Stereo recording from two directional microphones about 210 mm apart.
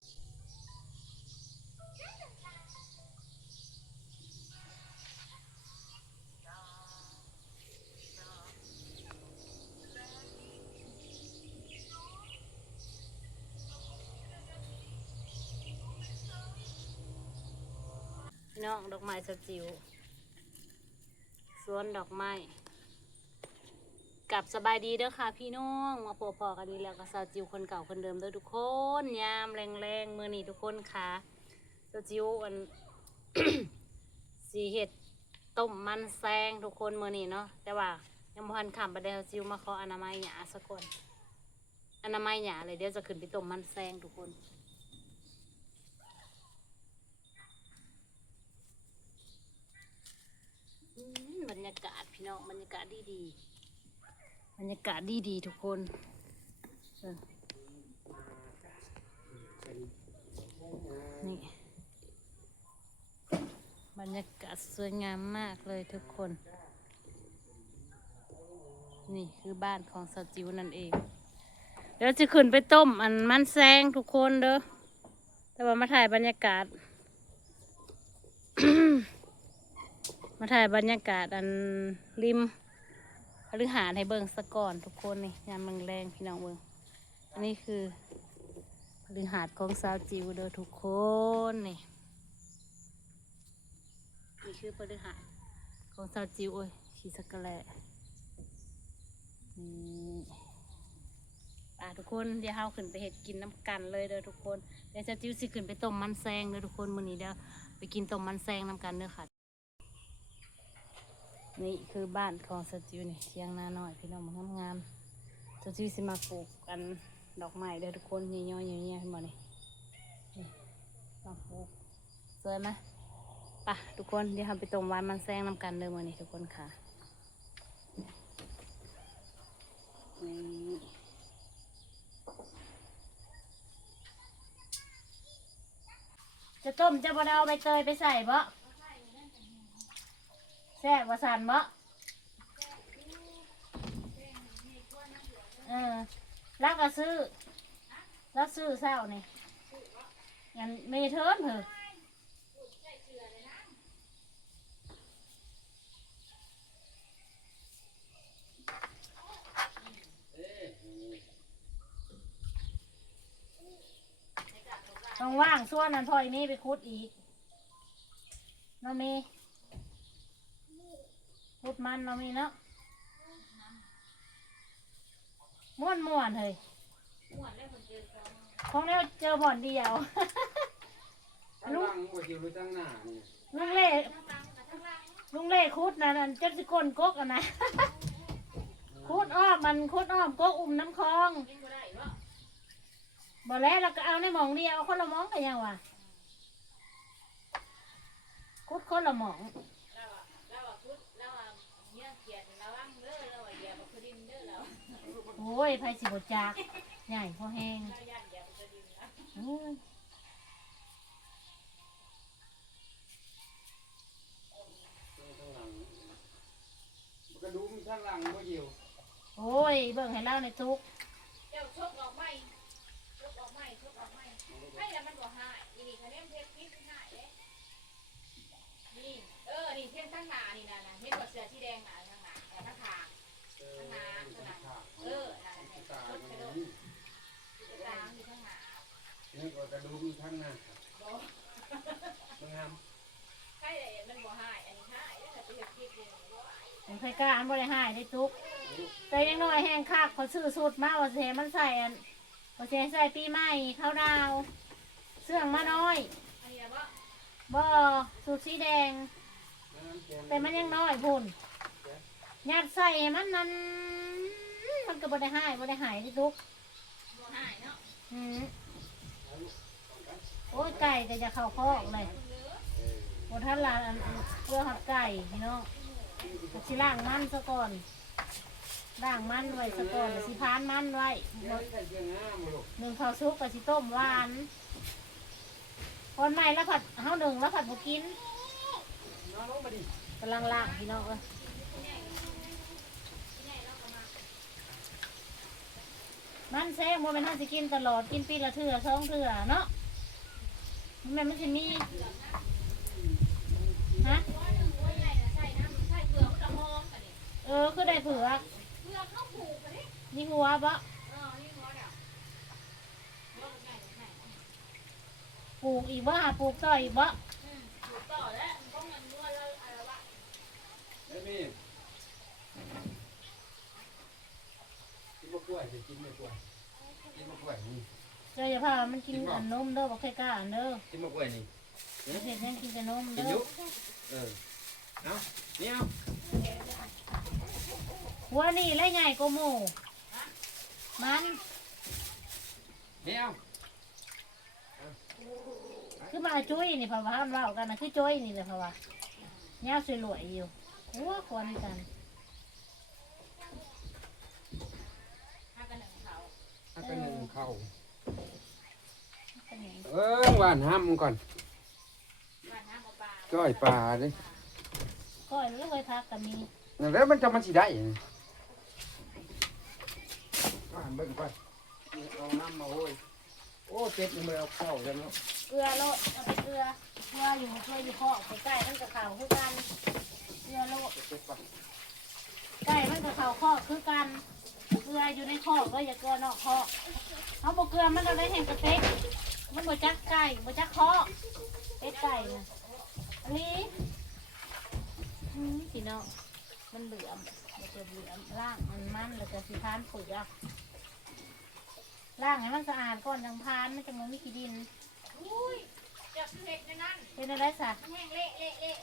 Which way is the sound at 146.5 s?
15° left (ahead or behind).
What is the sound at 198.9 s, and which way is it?
Speech, 15° left (ahead or behind).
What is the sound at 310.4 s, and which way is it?
A woman's voice, 10° left (ahead or behind).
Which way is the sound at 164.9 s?
15° left (ahead or behind).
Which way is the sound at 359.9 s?
25° right (ahead or behind).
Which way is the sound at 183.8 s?
15° left (ahead or behind).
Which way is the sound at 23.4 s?
5° left (ahead or behind).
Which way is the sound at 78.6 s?
5° right (ahead or behind).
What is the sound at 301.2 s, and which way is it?
A woman's voice, 10° left (ahead or behind).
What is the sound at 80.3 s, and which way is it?
A woman's voice, centre (ahead or behind).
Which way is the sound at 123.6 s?
Centre (ahead or behind).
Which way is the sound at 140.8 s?
15° left (ahead or behind).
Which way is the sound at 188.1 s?
15° left (ahead or behind).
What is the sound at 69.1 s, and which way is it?
A woman's voice, 5° right (ahead or behind).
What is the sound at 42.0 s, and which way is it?
A woman's voice, centre (ahead or behind).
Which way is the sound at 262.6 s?
15° left (ahead or behind).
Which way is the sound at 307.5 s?
10° left (ahead or behind).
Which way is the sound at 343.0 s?
45° right (ahead or behind).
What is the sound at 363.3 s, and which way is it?
Speech, centre (ahead or behind).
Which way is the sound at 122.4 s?
15° right (ahead or behind).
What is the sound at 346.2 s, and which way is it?
Speech, 15° left (ahead or behind).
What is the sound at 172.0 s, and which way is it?
A child's voice, 10° left (ahead or behind).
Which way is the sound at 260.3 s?
15° left (ahead or behind).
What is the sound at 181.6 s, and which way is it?
Dog, 40° right (ahead or behind).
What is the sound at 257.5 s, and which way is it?
A woman's voice, 10° left (ahead or behind).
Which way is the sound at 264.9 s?
15° left (ahead or behind).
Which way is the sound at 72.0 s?
5° left (ahead or behind).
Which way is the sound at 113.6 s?
15° right (ahead or behind).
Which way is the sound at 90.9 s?
10° left (ahead or behind).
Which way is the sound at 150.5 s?
15° left (ahead or behind).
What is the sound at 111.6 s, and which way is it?
Speech, 10° right (ahead or behind).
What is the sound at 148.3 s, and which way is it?
A woman's voice, 15° left (ahead or behind).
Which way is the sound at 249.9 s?
15° left (ahead or behind).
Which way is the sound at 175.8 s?
15° left (ahead or behind).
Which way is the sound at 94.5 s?
Centre (ahead or behind).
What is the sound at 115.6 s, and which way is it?
Speech, 15° right (ahead or behind).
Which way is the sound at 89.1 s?
15° left (ahead or behind).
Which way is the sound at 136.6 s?
15° left (ahead or behind).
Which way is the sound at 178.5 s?
15° left (ahead or behind).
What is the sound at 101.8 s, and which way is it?
Speech, 5° right (ahead or behind).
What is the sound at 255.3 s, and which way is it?
A woman's voice, 15° left (ahead or behind).